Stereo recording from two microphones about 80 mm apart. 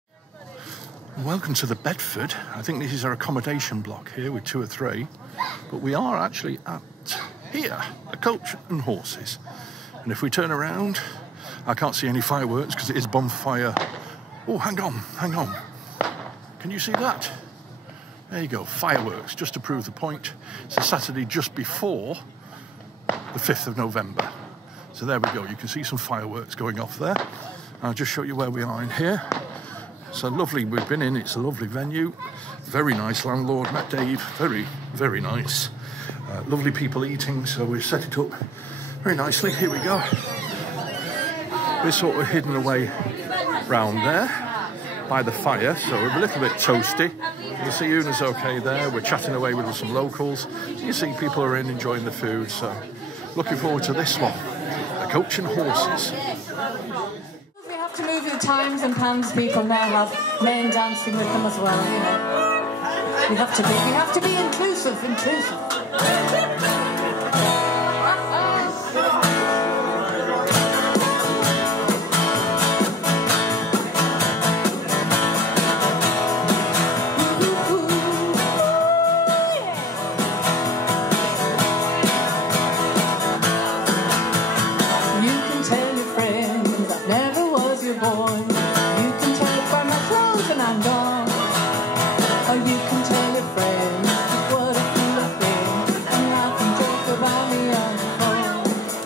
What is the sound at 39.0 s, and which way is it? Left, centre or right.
Speech, left.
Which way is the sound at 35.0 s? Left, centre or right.
Centre.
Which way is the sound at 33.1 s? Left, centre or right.
Centre.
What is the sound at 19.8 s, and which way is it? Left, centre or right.
Speech, centre.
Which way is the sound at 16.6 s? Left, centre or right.
Centre.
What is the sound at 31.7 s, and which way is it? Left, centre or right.
Speech, centre.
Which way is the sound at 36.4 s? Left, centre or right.
Left.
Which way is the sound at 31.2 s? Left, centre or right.
Left.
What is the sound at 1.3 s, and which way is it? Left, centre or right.
Speech, centre.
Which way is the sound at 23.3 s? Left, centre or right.
Centre.